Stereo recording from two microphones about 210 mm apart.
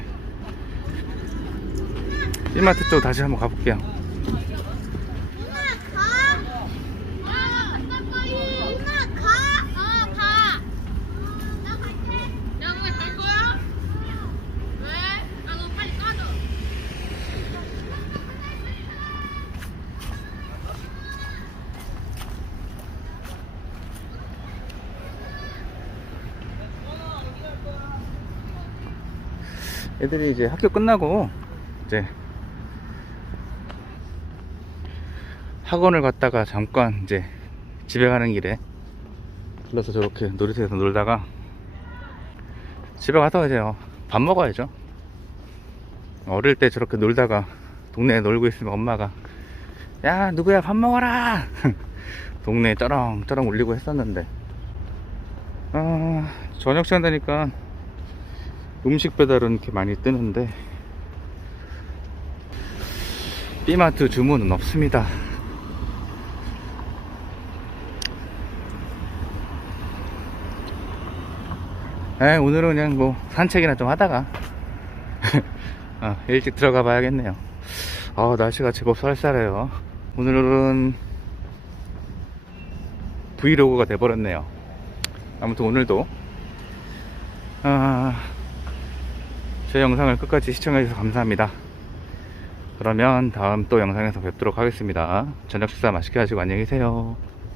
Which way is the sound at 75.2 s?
15° left (ahead or behind).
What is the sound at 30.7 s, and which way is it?
Speech, 5° left (ahead or behind).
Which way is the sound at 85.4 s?
15° left (ahead or behind).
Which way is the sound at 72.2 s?
10° left (ahead or behind).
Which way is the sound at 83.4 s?
10° left (ahead or behind).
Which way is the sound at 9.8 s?
60° left (ahead or behind).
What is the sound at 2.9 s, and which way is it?
Speech, 10° left (ahead or behind).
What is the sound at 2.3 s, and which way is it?
Run, 5° left (ahead or behind).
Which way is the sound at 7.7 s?
60° right (ahead or behind).